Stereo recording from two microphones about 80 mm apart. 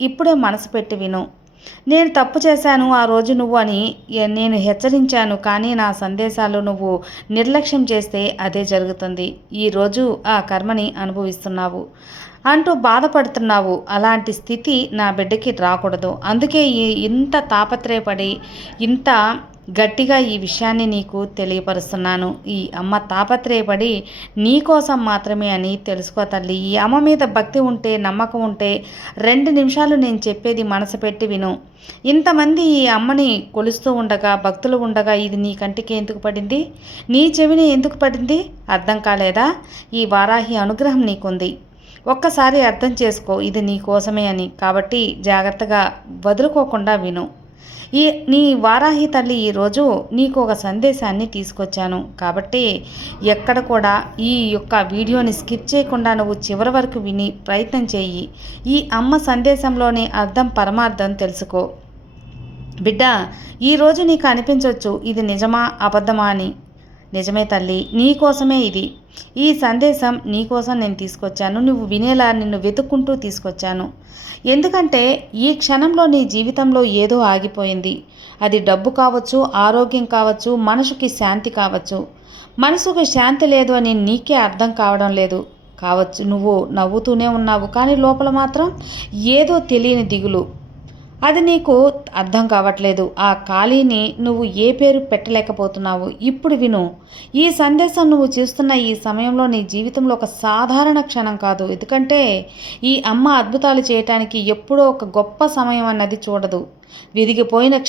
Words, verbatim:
ఇప్పుడే మనసు పెట్టి విను. నేను తప్పు చేశాను ఆ రోజు నువ్వు అని నేను హెచ్చరించాను, కానీ నా సందేశాలు నువ్వు నిర్లక్ష్యం చేస్తే అదే జరుగుతుంది. ఈరోజు ఆ కర్మని అనుభవిస్తున్నావు అంటూ బాధపడుతున్నావు. అలాంటి స్థితి నా బిడ్డకి రాకూడదు. అందుకే ఇంత తాపత్రయపడి ఇంత గట్టిగా ఈ విషయాన్ని నీకు తెలియపరుస్తున్నాను. ఈ అమ్మ తాపత్రయపడి నీ కోసం మాత్రమే అని తెలుసుకో తల్లి. ఈ అమ్మ మీద భక్తి ఉంటే, నమ్మకం ఉంటే రెండు నిమిషాలు నేను చెప్పేది మనసు పెట్టి విను. ఇంతమంది ఈ అమ్మని కొలుస్తూ ఉండగా, భక్తులు ఉండగా ఇది నీ కంటికి ఎందుకు పడింది, నీ చెవిని ఎందుకు పడింది అర్థం కాలేదా? ఈ వారాహి అనుగ్రహం నీకుంది. ఒక్కసారి అర్థం చేసుకో, ఇది నీ కోసమే అని. కాబట్టి జాగ్రత్తగా వదులుకోకుండా విను. ఈ నీ వారాహి తల్లి ఈరోజు నీకు ఒక సందేశాన్ని తీసుకొచ్చాను. కాబట్టి ఎక్కడ కూడా ఈ యొక్క వీడియోని స్కిప్ చేయకుండా నువ్వు చివరి వరకు విని ప్రయత్నం చేయి. ఈ అమ్మ సందేశంలోని అర్థం పరమార్థం తెలుసుకో. బిడ్డ, ఈరోజు నీకు అనిపించవచ్చు ఇది నిజమా అబద్ధమా అని. నిజమే తల్లి, నీకోసమే ఇది. ఈ సందేశం నీకోసం నేను తీసుకొచ్చాను. నువ్వు వినేలా నిన్ను వెతుక్కుంటూ తీసుకొచ్చాను. ఎందుకంటే ఈ క్షణంలో నీ జీవితంలో ఏదో ఆగిపోయింది. అది డబ్బు కావచ్చు, ఆరోగ్యం కావచ్చు, మనసుకి శాంతి కావచ్చు. మనసుకు శాంతి లేదు అని నీకే అర్థం కావడం లేదు కావచ్చు. నువ్వు నవ్వుతూనే ఉన్నావు, కానీ లోపల మాత్రం ఏదో తెలియని దిగులు. అది నీకు అర్థం కావట్లేదు. ఆ ఖాళీని నువ్వు ఏ పేరు పెట్టలేకపోతున్నావు. ఇప్పుడు విను. ఈ సందేశం నువ్వు చూస్తున్న ఈ సమయంలో నీ జీవితంలో ఒక సాధారణ క్షణం కాదు. ఎందుకంటే ఈ అమ్మ అద్భుతాలు చేయటానికి ఎప్పుడో ఒక గొప్ప సమయం అన్నది చూడదు. విదిగిపోయిన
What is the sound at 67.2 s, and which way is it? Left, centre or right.
A woman's voice, right.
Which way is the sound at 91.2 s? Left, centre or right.
Right.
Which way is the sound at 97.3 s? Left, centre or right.
Right.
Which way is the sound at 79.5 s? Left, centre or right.
Right.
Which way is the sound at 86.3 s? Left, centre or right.
Right.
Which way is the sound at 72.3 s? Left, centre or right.
Centre.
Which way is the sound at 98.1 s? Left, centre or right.
Right.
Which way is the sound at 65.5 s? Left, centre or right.
Right.